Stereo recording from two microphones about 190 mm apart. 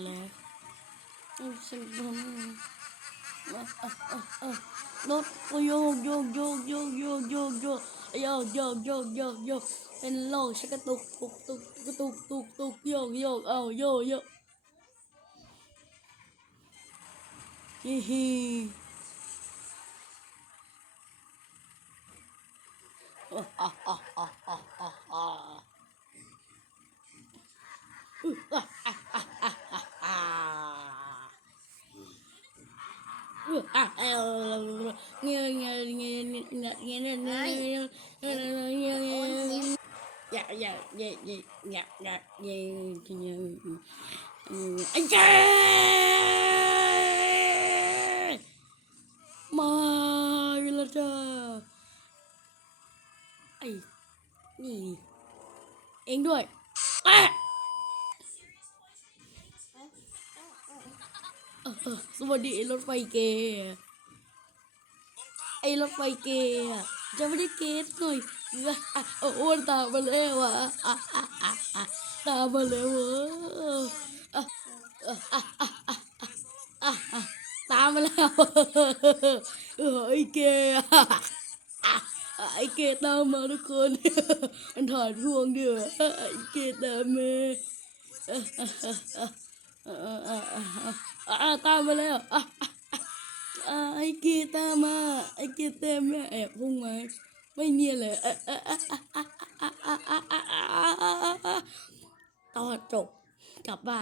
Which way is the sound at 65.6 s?
30° right (ahead or behind).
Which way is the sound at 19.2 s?
55° left (ahead or behind).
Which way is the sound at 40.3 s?
35° right (ahead or behind).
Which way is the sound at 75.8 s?
30° right (ahead or behind).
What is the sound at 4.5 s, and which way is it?
Speech, 55° left (ahead or behind).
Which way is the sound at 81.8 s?
30° right (ahead or behind).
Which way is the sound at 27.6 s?
55° left (ahead or behind).